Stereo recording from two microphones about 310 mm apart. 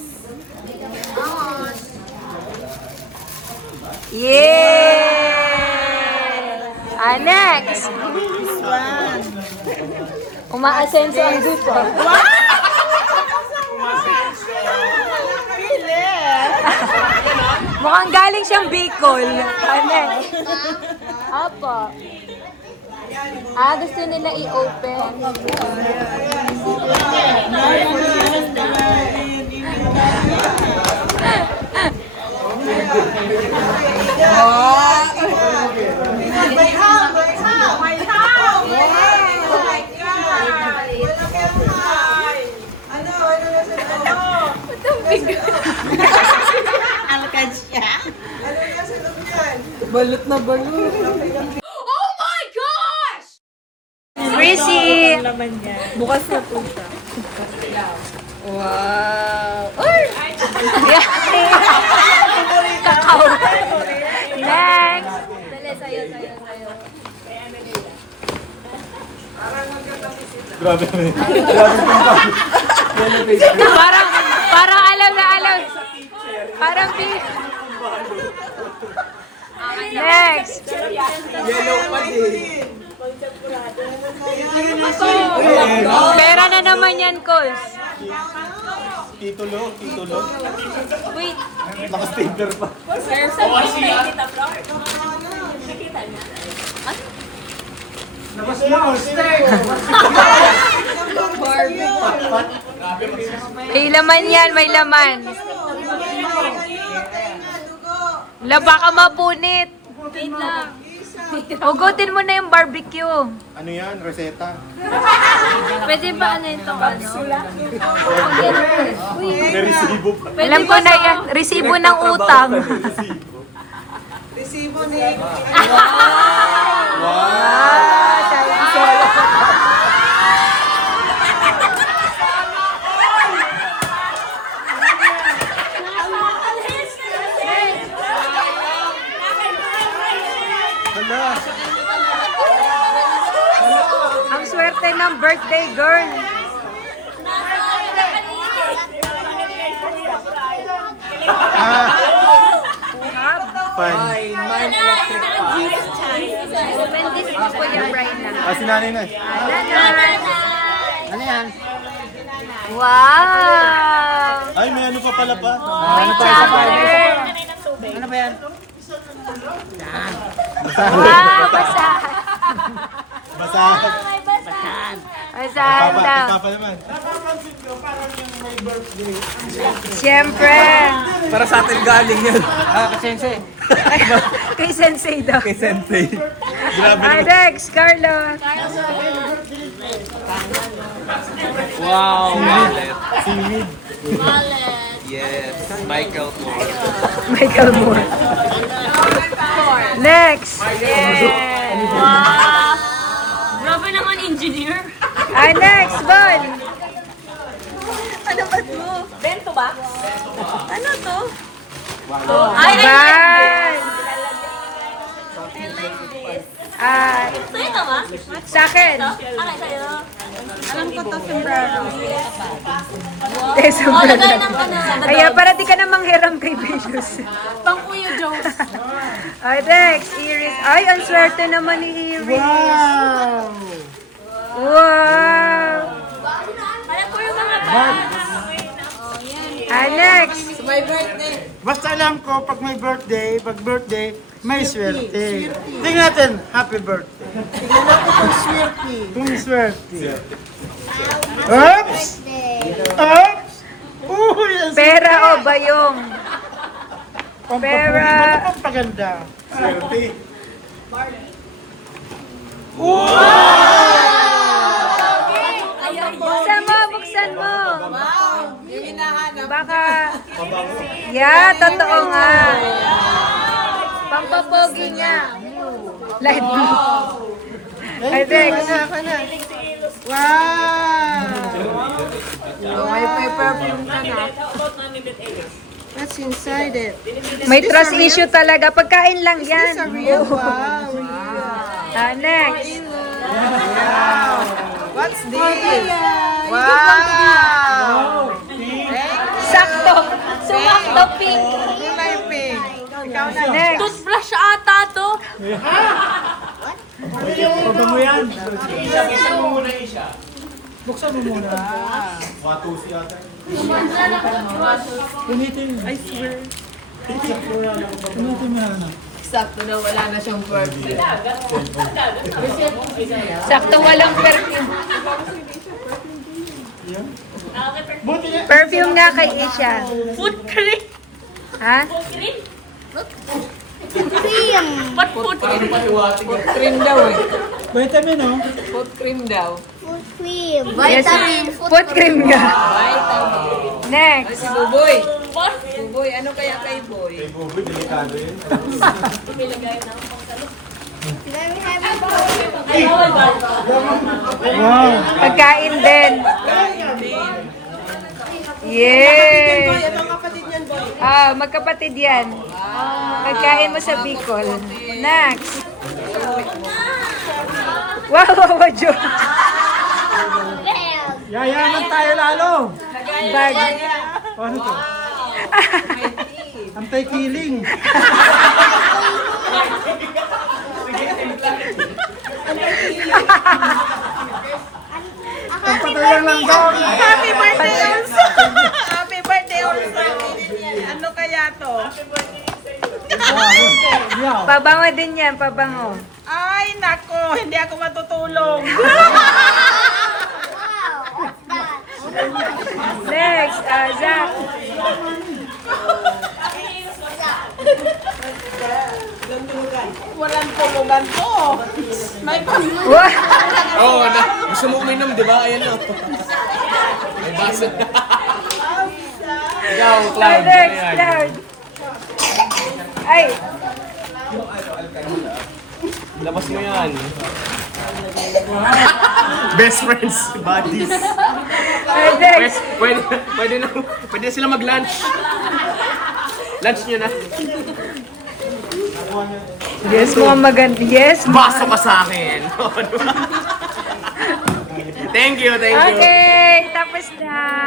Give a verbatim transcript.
Yeah! Ah, next! Umaasenso ang gusto. Wow! Mukhang galing siyang Bicol. Ano? Apo. Ah, gusto nila i-open. Balot na balot. Oh my gosh! Prissy! Bukas na po siya. Wow! Uy! Kakao! Next! Dali, sayo, sayo, sayo. Grabe na yun. Parang, parang alam na alam. Parang big. Next! Yellow pa din. Pera na naman yan, Cols. Titulo, titulo. Wait. Naka-sticker pa. Sir, saan kita, Flor? Nakita niya. Ano? Labas mo, stick! May laman yan, may laman. La, baka mapunit. Wait lang. Ugutin mo na yung barbecue. Ano yan? Reseta? Pwede ba ano ito? May resibo pa. Alam ko na yan. Resibo ng utang. Resibo ni... Wow! Ang swerte ng birthday girl. Ah. Fine. Fine. Electric pa. Open this po yung bright na. Ah, si nanay na. Ano yan? Wow! Ay, may ano pa pala pa. May chocolate. Ano ba yan? Wow, basahan. Basahan. Basahan. Basahan daw. Papa naman. Napapansin ko, parang yung may birthday. Siyempre. Para sa atin galing yun. Ah, kay Sensei. Kay Sensei daw. Kay Sensei. Grabe. Alex, Carlo. Wow. Wallet. Seaweed. Wallet. Yes. Michael Moore. Michael Moore. Next. Yeah. Wow. Grabe naman, engineer. Ah, next, Bon. Ano ba ito? Bento ba? Ano to? Oh, ay, ay, ay. Ah, ito ito ba? Sa akin. Okay, sa'yo. Alam ko to, sombrero. Eh, sombrero. Kaya para di ka na manghiram kay Vicious. Pang Kuya Jones. Ay, next, Iris. Ay, ang swerte naman ni Iris. Wow! Wow! Alam ko yung mga bags. Oh, yan. Alex! So my birthday. Basta alam ko, pag may birthday, pag birthday, may swerte. Tingnan natin, happy birthday. Tingnan natin kung swerte. Kung swerte. Oops! Oops! Uy! Pera o bayong? Pera. Ano pang paganda? Swerte. Barbie. Wow! Buksan mo, buksan mo. Wow! Yung hinahanap. Baka, yeah, totoo nga. Pampapogi niya. Light blue. I think. Wow! May perfume ka na. What's inside it? May trust issue talaga. Pagkain lang yan. Is this a real? Wow. Ah, next. Wow. What's this? Wow. Sakto. Sumakto pink. Kulay pink. Next. Toothbrush ata to. Buksan mo yan. Buksan mo muna isa. Buksan mo muna. Watusi ata. I swear. Sakto na wala na siyang perfume. Sakto walang perfume. Perfume nga kay Isha. Food cream. Ha? Food cream? Food cream. What food cream? Food cream daw eh. Vitamin oh. Food cream daw. Food cream. Vitamin. Food cream nga. Vitamin. Next. Si Buboy. Buboy, ano kaya kay Boy? Kay Buboy, delikado yun. Pinilagay na ako pang talo. Wow. Pagkain din. Pagkain din. Yeah. Ito ang kapatid niyan, Boy. Ah, magkapatid yan. Pagkain mo sa Bicol. Next. Wow, wow, wow, joke. Yayaman tayo lalo. Bag. Ano to? Anti-killing. Pampatayan lang daw. Happy birthday also. Happy birthday also. Ano kaya to? Pabango din yan, pabango. Ay, nako. Hindi ako matutulong. Next, uh, Zach. Walang tulugan to. May panglugan. Oo, oh, na. Gusto mo uminom, di ba? Ayan na. May basa. Ikaw, Cloud. Next, Cloud. Ay. Labas mo yan. Best friends, buddies. Pwede, pwede, pwede, na, pwede sila mag-lunch. Lunch nyo na. Yes, mga maganda. Yes, baso ka sa akin. Thank you, thank you. Okay, tapos na.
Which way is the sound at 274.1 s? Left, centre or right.
Centre.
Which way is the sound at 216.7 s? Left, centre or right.
Centre.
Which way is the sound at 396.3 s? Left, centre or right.
Centre.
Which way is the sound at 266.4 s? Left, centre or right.
Centre.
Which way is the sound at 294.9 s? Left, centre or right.
Centre.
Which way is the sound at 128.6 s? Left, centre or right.
Centre.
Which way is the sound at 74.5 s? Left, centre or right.
Centre.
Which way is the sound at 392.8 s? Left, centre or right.
Centre.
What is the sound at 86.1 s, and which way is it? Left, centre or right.
A woman's voice, centre.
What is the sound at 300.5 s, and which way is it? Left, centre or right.
A woman's voice, centre.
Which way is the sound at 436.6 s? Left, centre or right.
Centre.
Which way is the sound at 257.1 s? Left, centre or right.
Centre.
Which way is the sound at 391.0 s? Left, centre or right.
Centre.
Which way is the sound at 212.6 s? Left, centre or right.
Centre.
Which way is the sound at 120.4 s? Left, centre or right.
Centre.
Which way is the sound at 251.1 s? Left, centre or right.
Centre.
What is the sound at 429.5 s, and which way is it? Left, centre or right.
A man's voice, centre.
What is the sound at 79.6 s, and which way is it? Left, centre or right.
A woman's voice, centre.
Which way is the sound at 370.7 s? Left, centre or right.
Centre.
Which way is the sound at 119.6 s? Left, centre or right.
Right.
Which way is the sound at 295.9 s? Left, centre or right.
Centre.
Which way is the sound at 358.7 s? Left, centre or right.
Centre.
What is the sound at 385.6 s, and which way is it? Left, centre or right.
Chatter, centre.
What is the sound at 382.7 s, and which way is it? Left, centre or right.
Snicker, centre.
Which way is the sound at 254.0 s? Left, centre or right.
Centre.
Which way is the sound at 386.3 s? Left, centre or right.
Left.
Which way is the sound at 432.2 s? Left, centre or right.
Centre.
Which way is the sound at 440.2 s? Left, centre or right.
Centre.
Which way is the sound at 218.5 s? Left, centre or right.
Centre.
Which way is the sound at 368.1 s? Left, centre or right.
Centre.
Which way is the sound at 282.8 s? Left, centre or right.
Centre.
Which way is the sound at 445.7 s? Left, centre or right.
Centre.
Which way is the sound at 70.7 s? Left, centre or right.
Centre.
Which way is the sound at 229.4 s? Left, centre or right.
Centre.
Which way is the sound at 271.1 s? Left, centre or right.
Centre.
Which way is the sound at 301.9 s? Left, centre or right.
Centre.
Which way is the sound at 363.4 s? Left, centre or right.
Centre.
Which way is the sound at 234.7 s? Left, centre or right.
Centre.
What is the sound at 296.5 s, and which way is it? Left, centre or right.
Speech, centre.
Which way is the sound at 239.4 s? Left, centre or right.
Centre.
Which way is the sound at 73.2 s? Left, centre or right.
Centre.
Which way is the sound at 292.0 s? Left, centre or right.
Centre.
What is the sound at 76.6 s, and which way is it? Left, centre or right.
A woman's voice, centre.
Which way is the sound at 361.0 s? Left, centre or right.
Centre.